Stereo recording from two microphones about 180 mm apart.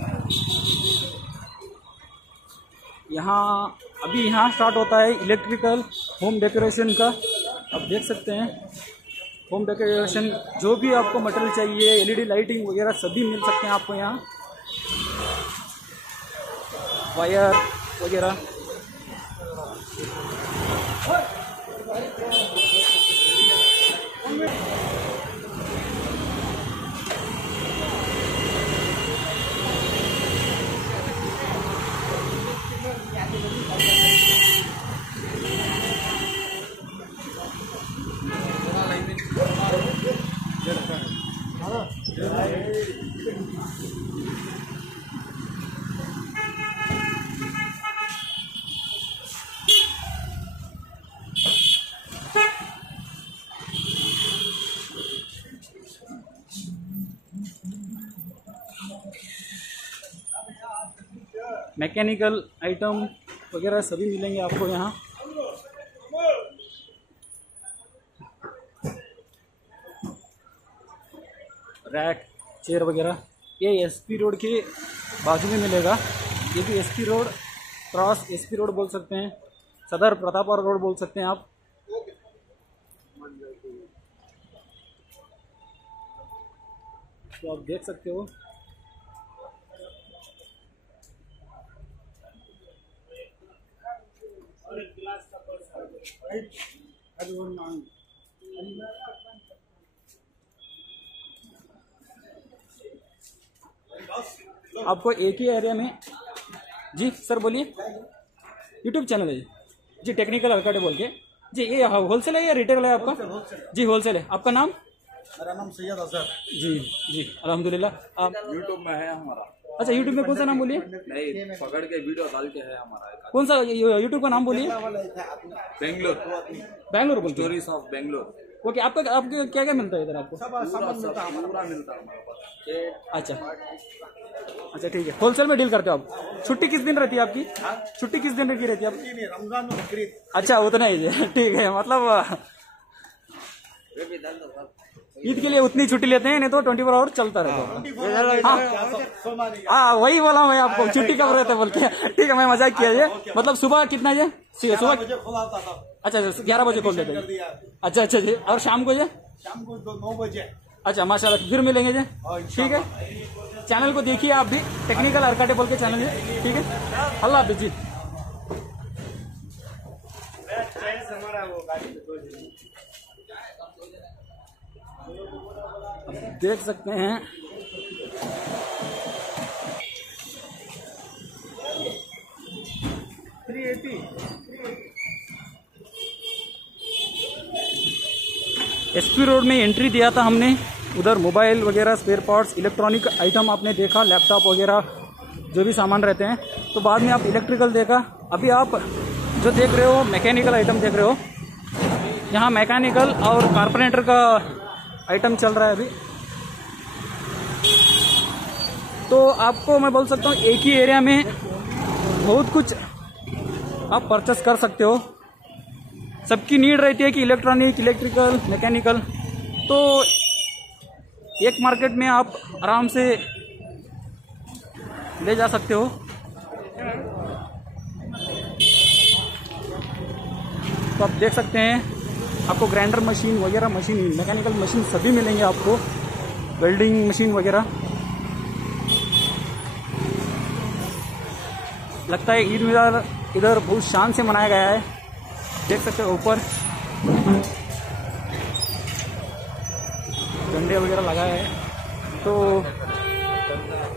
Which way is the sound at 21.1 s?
30° right (ahead or behind).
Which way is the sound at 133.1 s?
30° left (ahead or behind).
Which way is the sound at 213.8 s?
25° left (ahead or behind).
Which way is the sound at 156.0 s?
25° left (ahead or behind).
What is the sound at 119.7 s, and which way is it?
A man's voice, 35° left (ahead or behind).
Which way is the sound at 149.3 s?
15° left (ahead or behind).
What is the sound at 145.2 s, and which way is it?
A man's voice, 25° left (ahead or behind).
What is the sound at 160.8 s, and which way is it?
A man's voice, 25° left (ahead or behind).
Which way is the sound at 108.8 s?
35° left (ahead or behind).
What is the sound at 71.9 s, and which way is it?
Speech, 10° left (ahead or behind).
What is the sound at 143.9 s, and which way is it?
Speech, 45° right (ahead or behind).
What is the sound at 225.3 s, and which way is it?
A man's voice, 5° left (ahead or behind).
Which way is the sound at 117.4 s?
30° left (ahead or behind).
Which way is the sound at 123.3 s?
35° left (ahead or behind).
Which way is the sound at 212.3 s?
20° left (ahead or behind).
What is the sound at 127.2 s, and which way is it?
A man's voice, 65° left (ahead or behind).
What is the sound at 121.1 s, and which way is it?
A man's voice, 60° left (ahead or behind).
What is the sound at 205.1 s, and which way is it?
Speech, 15° left (ahead or behind).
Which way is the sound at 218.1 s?
30° left (ahead or behind).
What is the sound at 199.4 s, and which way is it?
Speech, centre (ahead or behind).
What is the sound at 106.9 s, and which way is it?
Speech, 25° left (ahead or behind).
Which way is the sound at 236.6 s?
15° left (ahead or behind).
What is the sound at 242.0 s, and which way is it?
Speech, 10° left (ahead or behind).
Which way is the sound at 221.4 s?
10° left (ahead or behind).